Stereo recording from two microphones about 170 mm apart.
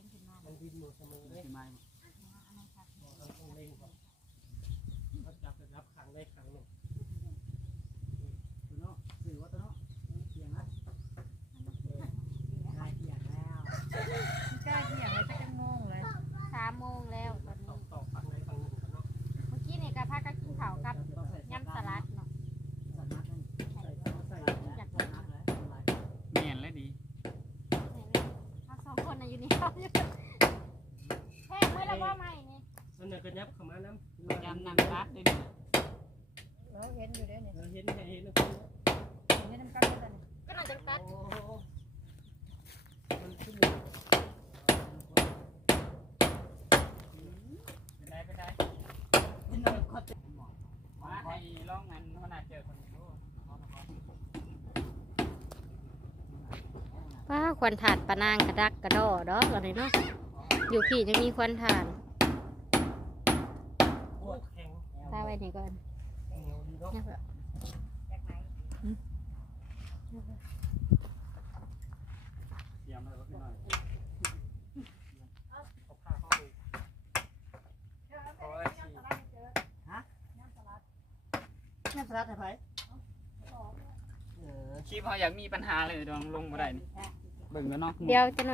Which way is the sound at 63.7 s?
Centre (ahead or behind).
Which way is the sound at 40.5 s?
25° left (ahead or behind).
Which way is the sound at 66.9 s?
20° right (ahead or behind).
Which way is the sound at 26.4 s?
Centre (ahead or behind).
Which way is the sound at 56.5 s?
10° right (ahead or behind).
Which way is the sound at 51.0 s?
5° right (ahead or behind).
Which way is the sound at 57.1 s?
Centre (ahead or behind).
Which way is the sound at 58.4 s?
5° right (ahead or behind).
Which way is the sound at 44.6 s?
25° left (ahead or behind).